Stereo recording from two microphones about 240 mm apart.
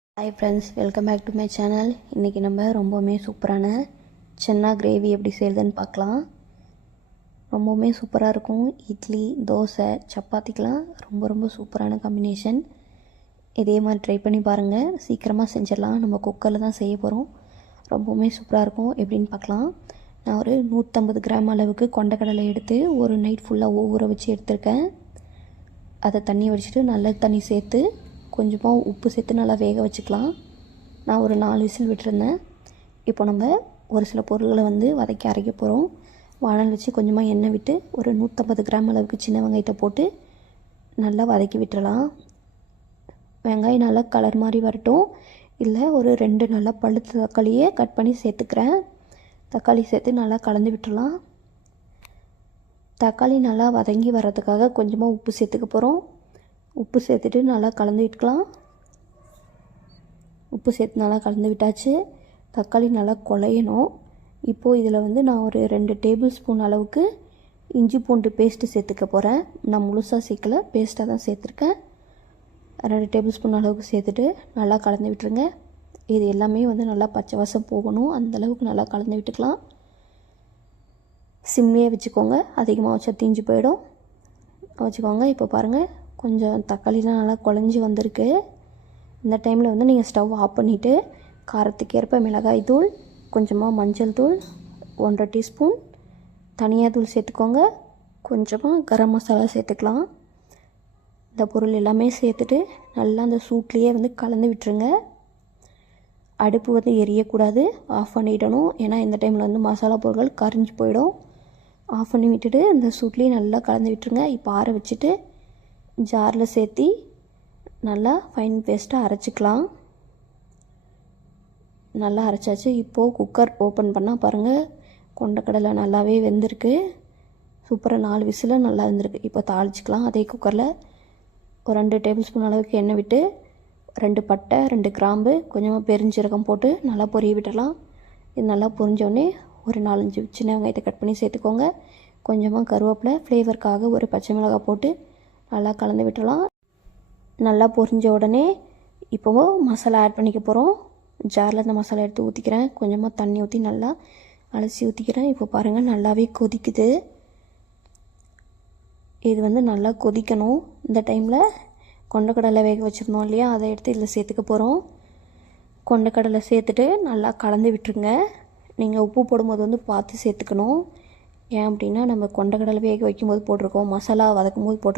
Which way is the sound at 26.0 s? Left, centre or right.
Right.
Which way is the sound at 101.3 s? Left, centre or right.
Right.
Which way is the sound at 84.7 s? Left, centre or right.
Right.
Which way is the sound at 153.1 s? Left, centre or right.
Right.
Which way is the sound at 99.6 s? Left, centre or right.
Right.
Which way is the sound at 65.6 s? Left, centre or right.
Right.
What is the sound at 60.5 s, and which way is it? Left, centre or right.
A woman's voice, right.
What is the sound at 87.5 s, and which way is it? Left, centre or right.
A woman's voice, right.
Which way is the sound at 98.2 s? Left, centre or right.
Right.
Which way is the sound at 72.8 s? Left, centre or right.
Right.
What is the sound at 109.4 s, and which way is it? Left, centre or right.
A woman's voice, right.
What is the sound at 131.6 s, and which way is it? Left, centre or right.
Speech, right.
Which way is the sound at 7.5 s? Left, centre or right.
Right.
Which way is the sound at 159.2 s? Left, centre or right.
Right.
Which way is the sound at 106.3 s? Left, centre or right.
Right.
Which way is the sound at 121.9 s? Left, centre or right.
Right.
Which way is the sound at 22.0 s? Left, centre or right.
Right.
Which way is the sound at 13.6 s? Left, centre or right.
Right.